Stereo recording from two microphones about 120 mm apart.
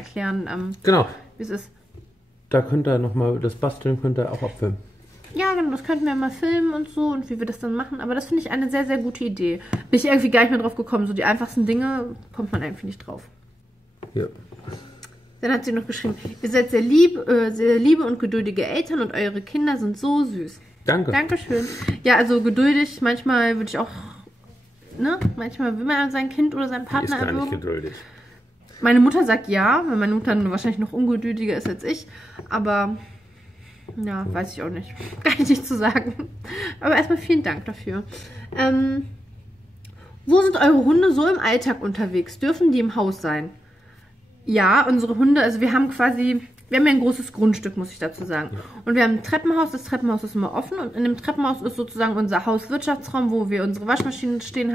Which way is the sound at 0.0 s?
5° right (ahead or behind).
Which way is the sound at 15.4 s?
Centre (ahead or behind).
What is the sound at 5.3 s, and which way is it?
A woman's voice, 5° right (ahead or behind).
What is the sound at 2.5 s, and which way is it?
Speech, 20° left (ahead or behind).